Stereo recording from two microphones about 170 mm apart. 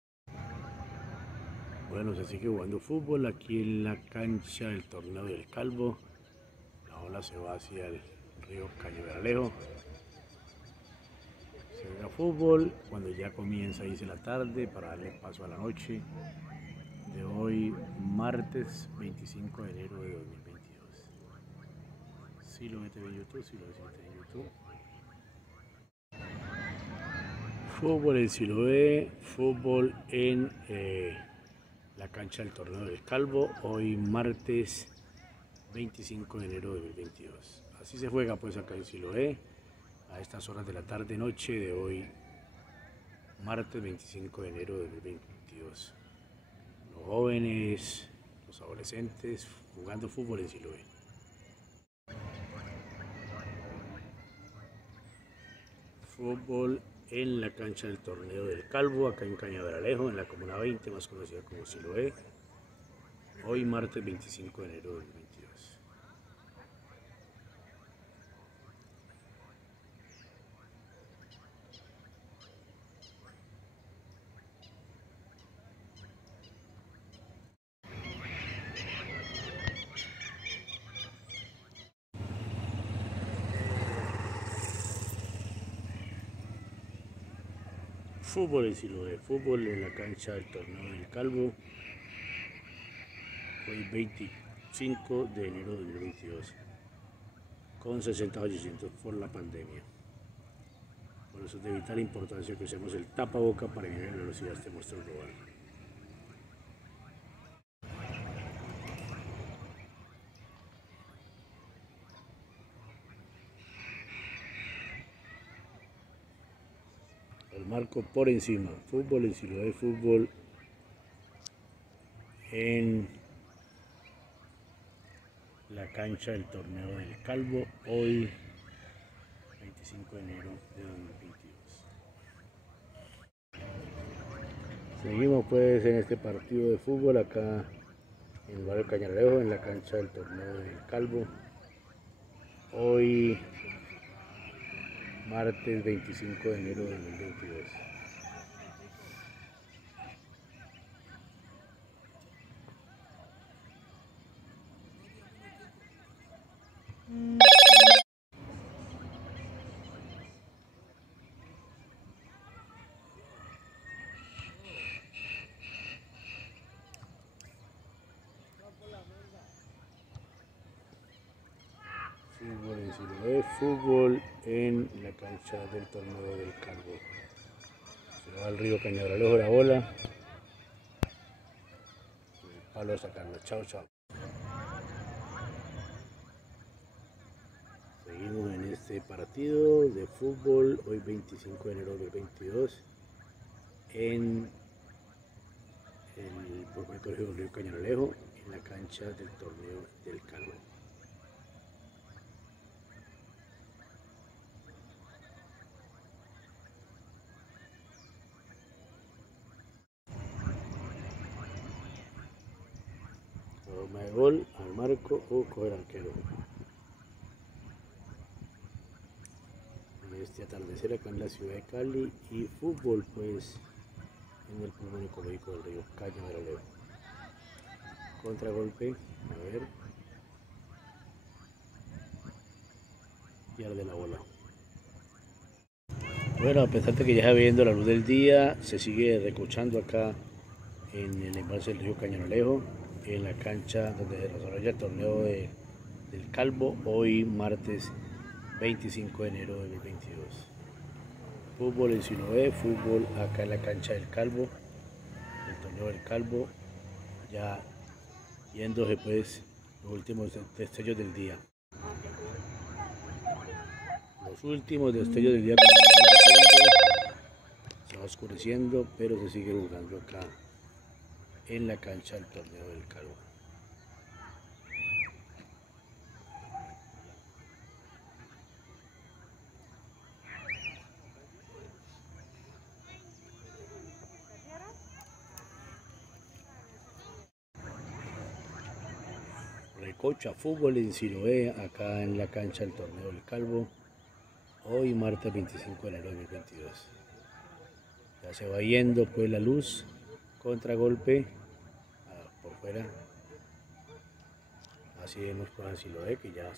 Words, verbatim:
Bueno, se sigue jugando fútbol aquí en la cancha del Torneo del Calvo. La ola se va hacia el río Cañaveralejo. Se juega fútbol cuando ya comienza dice la tarde para darle paso a la noche de hoy, martes veinticinco de enero de dos mil veintidós. Si lo ves en YouTube, si lo ves en YouTube. Fútbol en Siloé, fútbol en eh, la cancha del Torneo del Calvo, hoy martes veinticinco de enero de dos mil veintidós. Así se juega pues acá en Siloé a estas horas de la tarde noche de hoy, martes veinticinco de enero de dos mil veintidós. Los jóvenes, los adolescentes jugando fútbol en Siloé. Fútbol en la cancha del Torneo del Calvo, acá en Cañaveralejo, en la Comuna veinte, más conocida como Siloé, hoy martes veinticinco de enero de dos mil veintidós. Fútbol en Siloé, fútbol en la cancha del Torneo del Calvo, hoy veinticinco de enero de dos mil veintidós, con sesenta fallecidos por la pandemia. Por eso es de vital importancia que usemos el tapaboca para evitar la velocidad de este monstruo global. El marco por encima, fútbol en Siloé, fútbol en la cancha del Torneo del Calvo, hoy veinticinco de enero de dos mil veintidós. Seguimos pues en este partido de fútbol acá en el barrio Cañaveralejo, en la cancha del Torneo del Calvo, hoy martes veinticinco de enero de dos mil veintidós. Fútbol en Siloé, fútbol en la cancha del torneo del Calvo. Se va al río Cañabralejo la bola. El palo a sacarlo. Chao, chao. Seguimos en este partido de fútbol, hoy veinticinco de enero del veintidós, en el Colegio del Río Cañabralejo, en la cancha del torneo del Calvo. Toma de gol al marco o coger arquero. Este atardecer acá en la ciudad de Cali, y fútbol pues en el pulmón ecológico del río Cañabralejo. Contragolpe, a ver, pierde la bola. Bueno, a pesar de que ya está viendo la luz del día, se sigue recochando acá en el embalse del río Cañabralejo, en la cancha donde se desarrolla el torneo de, del Calvo, hoy martes veinticinco de enero del veintidós. Fútbol en Siloé, fútbol acá en la cancha del Calvo, el torneo del Calvo, ya yéndose pues los últimos destellos del día. Los últimos destellos del día se va oscureciendo, pero se sigue jugando acá en la cancha del torneo del Calvo. Recocha fútbol en Siloé, acá en la cancha del torneo del Calvo, hoy martes veinticinco de enero de dos mil veintidós. Ya se va yendo pues la luz, contragolpe por fuera, así vemos pues en Siloé que ya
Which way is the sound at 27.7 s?
Centre (ahead or behind).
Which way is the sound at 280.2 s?
85° right.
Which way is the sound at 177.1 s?
65° right (ahead or behind).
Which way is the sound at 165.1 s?
70° right (ahead or behind).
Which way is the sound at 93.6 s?
Centre (ahead or behind).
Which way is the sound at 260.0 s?
Centre (ahead or behind).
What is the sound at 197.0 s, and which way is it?
Speech, 5° left (ahead or behind).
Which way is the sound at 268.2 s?
Centre (ahead or behind).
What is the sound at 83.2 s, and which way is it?
Vehicle, 20° right (ahead or behind).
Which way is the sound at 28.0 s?
5° right (ahead or behind).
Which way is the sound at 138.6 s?
5° right (ahead or behind).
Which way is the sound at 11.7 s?
5° right (ahead or behind).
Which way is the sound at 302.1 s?
Centre (ahead or behind).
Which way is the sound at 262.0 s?
25° right (ahead or behind).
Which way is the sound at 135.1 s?
5° right (ahead or behind).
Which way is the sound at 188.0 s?
5° left (ahead or behind).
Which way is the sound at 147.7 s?
65° right (ahead or behind).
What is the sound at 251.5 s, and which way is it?
Speech, 10° left (ahead or behind).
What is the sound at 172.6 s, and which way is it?
Speech, centre (ahead or behind).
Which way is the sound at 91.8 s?
70° right (ahead or behind).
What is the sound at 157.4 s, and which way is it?
Telephone bell ringing, centre (ahead or behind).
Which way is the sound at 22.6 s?
5° right (ahead or behind).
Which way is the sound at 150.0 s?
75° right (ahead or behind).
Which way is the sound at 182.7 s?
5° right (ahead or behind).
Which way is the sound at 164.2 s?
70° right (ahead or behind).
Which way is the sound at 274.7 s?
65° right (ahead or behind).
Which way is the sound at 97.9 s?
5° right (ahead or behind).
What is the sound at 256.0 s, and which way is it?
Speech, centre (ahead or behind).